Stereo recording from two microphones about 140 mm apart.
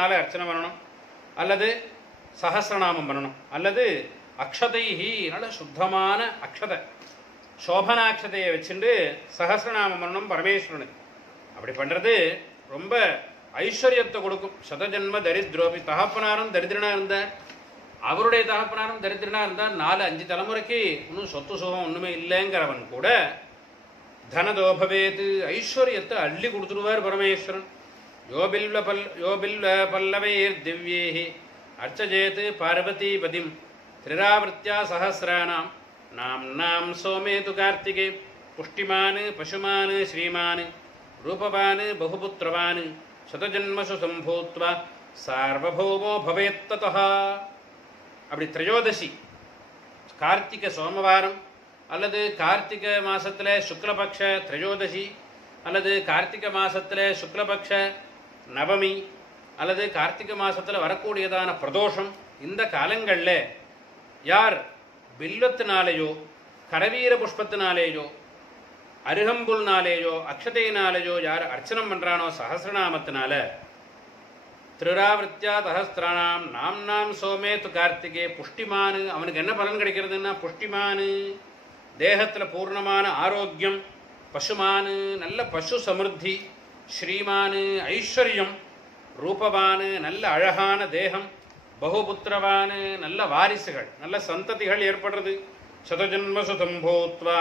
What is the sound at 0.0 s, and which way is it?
A man's voice, centre (ahead or behind).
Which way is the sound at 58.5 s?
Centre (ahead or behind).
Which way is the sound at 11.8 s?
Centre (ahead or behind).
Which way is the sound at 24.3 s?
Centre (ahead or behind).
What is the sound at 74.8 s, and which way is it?
A man's voice, centre (ahead or behind).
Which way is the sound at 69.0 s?
Centre (ahead or behind).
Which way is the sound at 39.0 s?
Centre (ahead or behind).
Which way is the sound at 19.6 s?
10° right (ahead or behind).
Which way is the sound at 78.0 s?
5° right (ahead or behind).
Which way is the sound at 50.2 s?
Centre (ahead or behind).